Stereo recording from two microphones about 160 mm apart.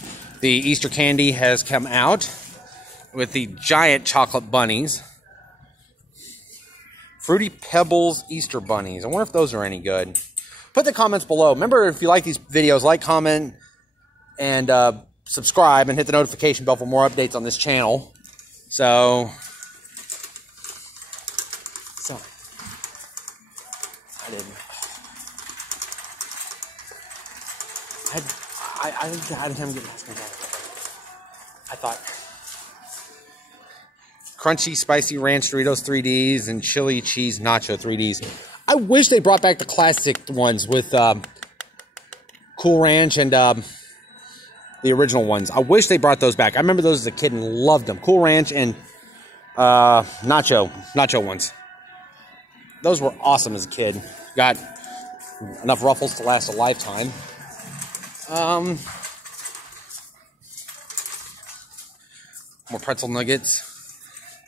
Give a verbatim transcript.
The Easter candy has come out with the giant chocolate bunnies. Fruity Pebbles Easter bunnies. I wonder if those are any good. Put the comments below. Remember, if you like these videos, like, comment, and uh, subscribe, and hit the notification bell for more updates on this channel. So, so I didn't. I I I didn't have time to get this. I thought crunchy spicy ranch Doritos three Ds and chili cheese nacho three Ds. I wish they brought back the classic ones with um, Cool Ranch and um, the original ones. I wish they brought those back. I remember those as a kid and loved them. Cool Ranch and uh, Nacho, Nacho ones. Those were awesome as a kid. Got enough Ruffles to last a lifetime. Um, more pretzel nuggets.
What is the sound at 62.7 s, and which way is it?
Speech, 5° left (ahead or behind).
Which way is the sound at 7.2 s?
10° left (ahead or behind).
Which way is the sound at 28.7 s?
15° left (ahead or behind).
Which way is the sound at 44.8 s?
25° left (ahead or behind).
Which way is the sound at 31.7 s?
15° left (ahead or behind).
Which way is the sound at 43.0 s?
30° left (ahead or behind).